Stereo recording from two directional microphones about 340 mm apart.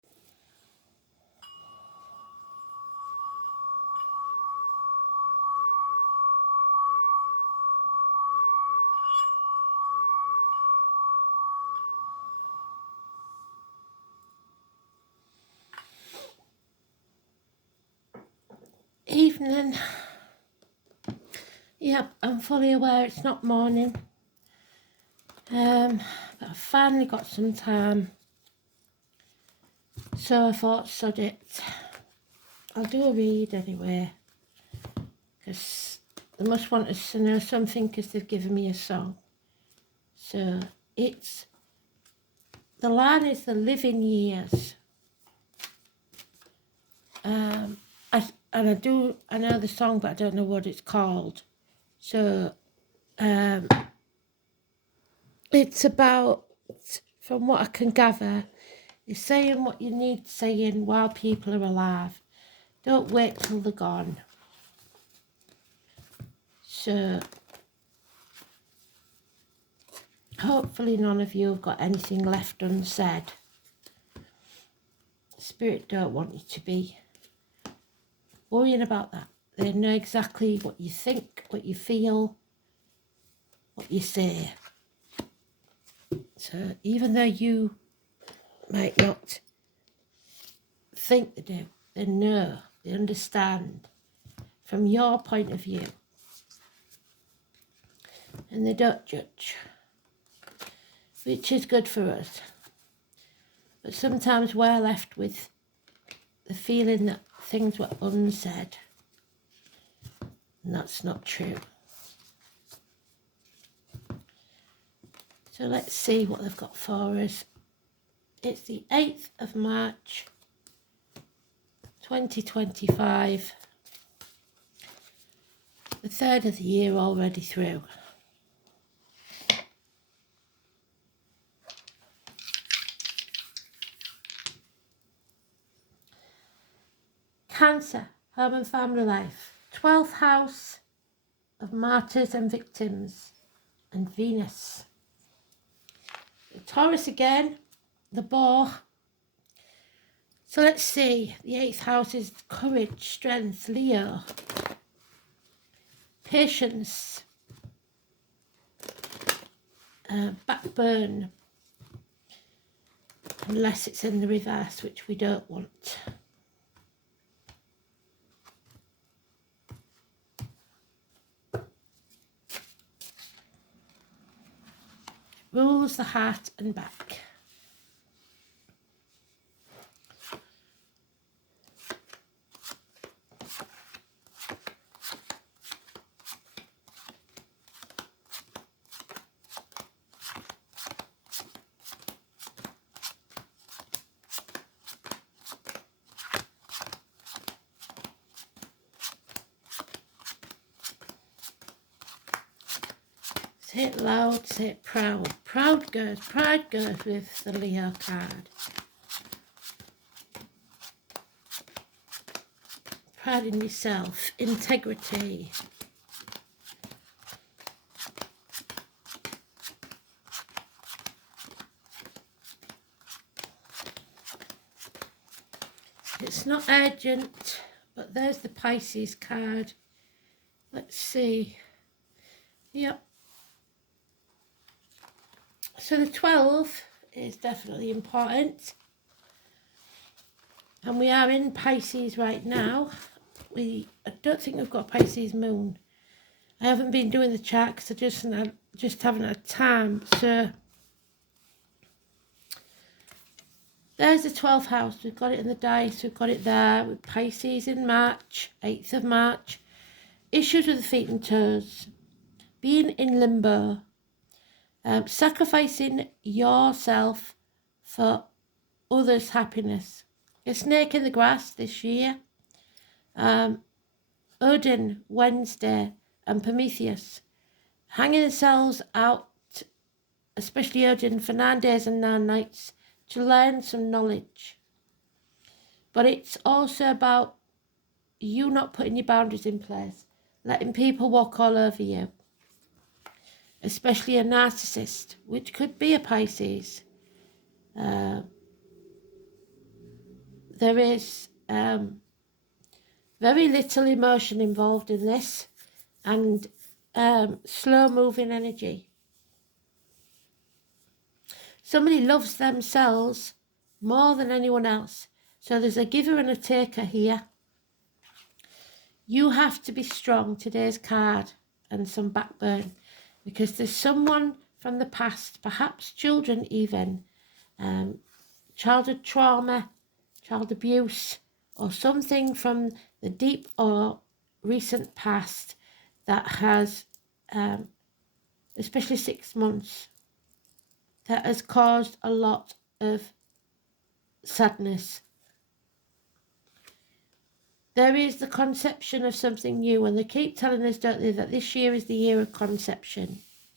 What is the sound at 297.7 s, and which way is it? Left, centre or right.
Dog, right.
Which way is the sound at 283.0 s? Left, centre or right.
Right.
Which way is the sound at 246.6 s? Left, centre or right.
Right.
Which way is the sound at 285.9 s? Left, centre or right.
Right.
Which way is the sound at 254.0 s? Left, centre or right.
Right.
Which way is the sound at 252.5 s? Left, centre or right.
Right.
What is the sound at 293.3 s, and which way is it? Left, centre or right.
Speech, right.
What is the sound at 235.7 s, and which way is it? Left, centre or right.
Speech, right.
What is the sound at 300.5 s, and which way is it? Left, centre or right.
Speech, right.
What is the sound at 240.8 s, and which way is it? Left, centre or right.
Speech, right.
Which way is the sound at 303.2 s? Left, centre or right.
Right.